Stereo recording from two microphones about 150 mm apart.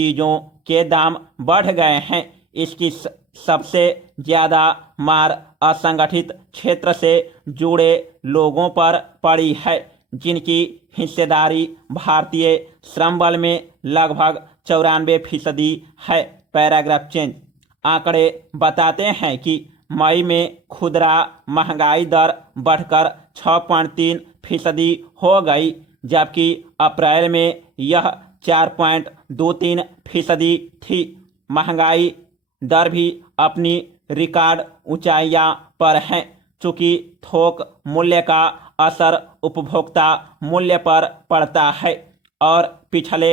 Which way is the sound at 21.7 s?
40° right (ahead or behind).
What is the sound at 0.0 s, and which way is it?
Speech, 35° right (ahead or behind).